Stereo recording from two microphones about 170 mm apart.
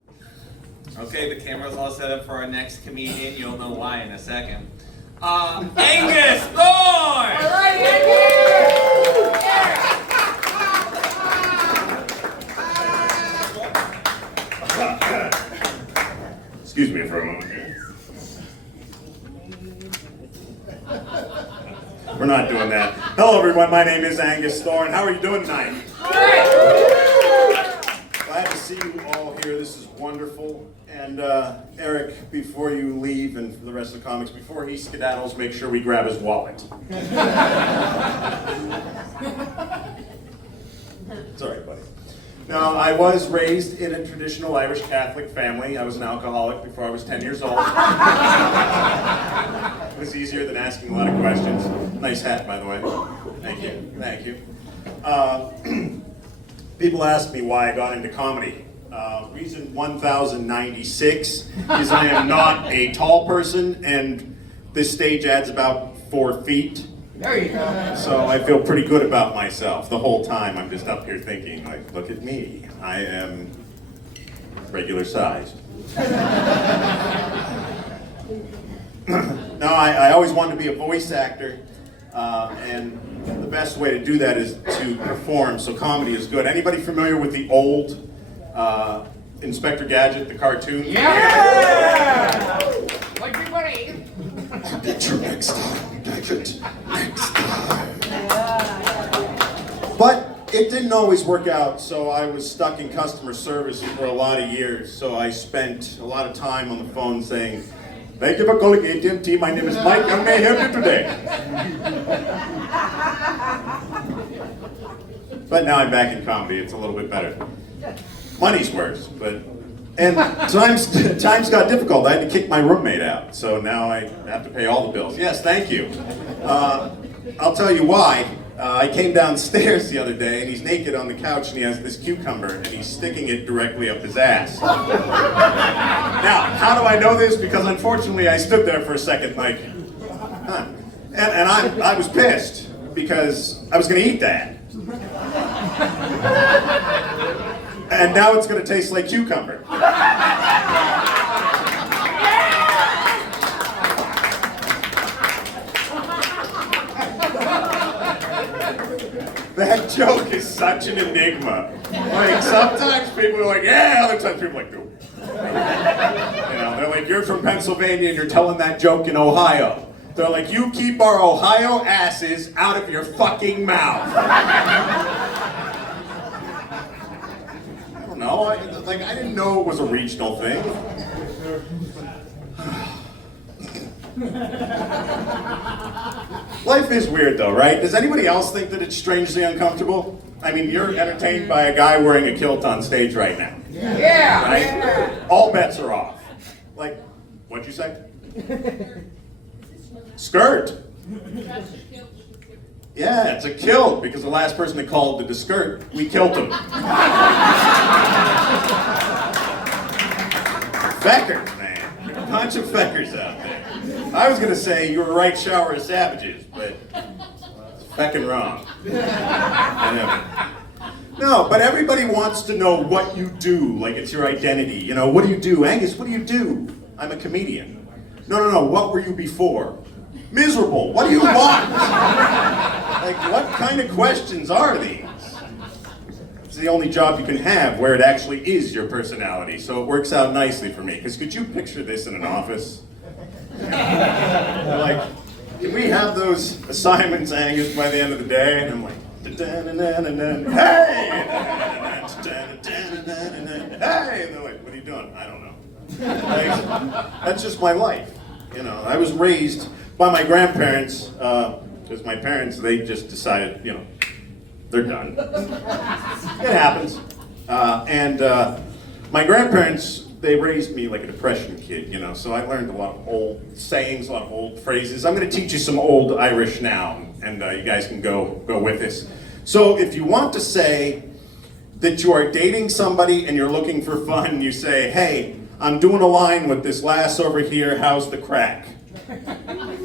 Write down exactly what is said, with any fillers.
Okay, the camera's all set up for our next comedian. You'll know why in a second. Uh, Angus Thorne! All right, Angus! Excuse me for a moment here. We're not doing that. Hello, everyone. My name is Angus Thorne. How are you doing tonight? Glad to see you all here. This is wonderful. And uh, Eric, before you leave, and for the rest of the comics, before he skedaddles, make sure we grab his wallet. Sorry, buddy. Now, I was raised in a traditional Irish Catholic family. I was an alcoholic before I was ten years old. It was easier than asking a lot of questions. Nice hat, by the way. Thank you. Thank you. Uh, people ask me why I got into comedy. Uh, reason one thousand ninety-six is I am not a tall person, and this stage adds about four feet. There you go. So I feel pretty good about myself. The whole time I'm just up here thinking, like, look at me. I am regular sized. No, I, I always wanted to be a voice actor, uh, and the best way to do that is to perform, so comedy is good. Anybody familiar with the old uh, Inspector Gadget, the cartoon? Yeah! Like your buddy. I'll get you next time, Gadget. Next time. But it didn't always work out, so I was stuck in customer service for a lot of years. So I spent a lot of time on the phone saying, "Thank you for calling A T and T. My name is Mike. How may I help you today?" But now I'm back in comedy. It's a little bit better. Money's worse, but and times times got difficult. I had to kick my roommate out, so now I have to pay all the bills. Yes, thank you. Uh, I'll tell you why. Uh, I came downstairs the other day, and he's naked on the couch, and he has this cucumber, and he's sticking it directly up his ass. Now, how do I know this? Because unfortunately, I stood there for a second, like, huh. and, and I, I was pissed because I was going to eat that. And now it's going to taste like cucumber. That joke is such an enigma. Like, sometimes people are like, yeah, other times people are like, no. You know, they're like, you're from Pennsylvania and you're telling that joke in Ohio. They're like, you keep our Ohio asses out of your fucking mouth. I don't know, I, like, I didn't know it was a regional thing. Life is weird though, right? Does anybody else think that it's strangely uncomfortable? I mean, you're entertained by a guy wearing a kilt on stage right now. Yeah! Right? Yeah. All bets are off. Like, what'd you say? Skirt. Yeah, it's a kilt, because the last person that called it a skirt, we killed him. Feckers, man. A bunch of feckers out there. I was going to say you were a right shower of savages, but it's feckin' wrong. No, but everybody wants to know what you do, like it's your identity. You know, what do you do? Angus, what do you do? I'm a comedian. No, no, no, what were you before? Miserable. What do you want? Like, what kind of questions are these? It's the only job you can have where it actually is your personality, so it works out nicely for me. Because could you picture this in an office? They're like, can we have those assignments, Angus, by the end of the day? And I'm like, hey! Hey! And they're like, what are you doing? I don't know. Like, that's just my life. You know, I was raised by my grandparents, because uh, my parents, they just decided, you know, they're done. It happens. Uh, and uh, my grandparents, they raised me like a Depression kid, you know, so I learned a lot of old sayings, a lot of old phrases. I'm going to teach you some old Irish now, and uh, you guys can go, go with this. So if you want to say that you are dating somebody and you're looking for fun, you say, hey, I'm doing a line with this lass over here, how's the crack?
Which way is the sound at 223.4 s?
20° right (ahead or behind).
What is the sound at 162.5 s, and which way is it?
Speech, 20° right (ahead or behind).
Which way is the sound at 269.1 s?
20° right (ahead or behind).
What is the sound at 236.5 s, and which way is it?
Speech, 20° right (ahead or behind).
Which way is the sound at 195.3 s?
15° right (ahead or behind).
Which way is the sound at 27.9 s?
60° right (ahead or behind).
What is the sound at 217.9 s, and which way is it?
A man's voice, 20° right (ahead or behind).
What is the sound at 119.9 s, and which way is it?
A man's voice, 20° right (ahead or behind).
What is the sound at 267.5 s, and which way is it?
A man's voice, 20° right (ahead or behind).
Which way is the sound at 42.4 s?
20° right (ahead or behind).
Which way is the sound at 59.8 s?
20° right (ahead or behind).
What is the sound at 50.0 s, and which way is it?
A man's voice, 20° right (ahead or behind).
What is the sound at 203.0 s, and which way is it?
A man's voice, 20° right (ahead or behind).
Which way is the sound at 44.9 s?
15° right (ahead or behind).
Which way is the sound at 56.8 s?
15° right (ahead or behind).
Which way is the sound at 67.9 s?
20° right (ahead or behind).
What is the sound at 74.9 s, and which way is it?
A man's voice, 20° right (ahead or behind).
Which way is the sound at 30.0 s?
20° right (ahead or behind).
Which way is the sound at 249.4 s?
15° right (ahead or behind).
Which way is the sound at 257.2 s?
20° right (ahead or behind).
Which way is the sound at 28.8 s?
60° right (ahead or behind).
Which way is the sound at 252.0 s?
20° right (ahead or behind).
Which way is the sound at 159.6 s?
20° right (ahead or behind).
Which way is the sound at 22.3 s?
20° right (ahead or behind).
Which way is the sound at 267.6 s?
20° right (ahead or behind).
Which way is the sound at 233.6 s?
20° right (ahead or behind).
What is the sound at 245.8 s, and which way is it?
A man's voice, 20° right (ahead or behind).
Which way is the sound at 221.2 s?
20° right (ahead or behind).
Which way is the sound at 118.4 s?
20° right (ahead or behind).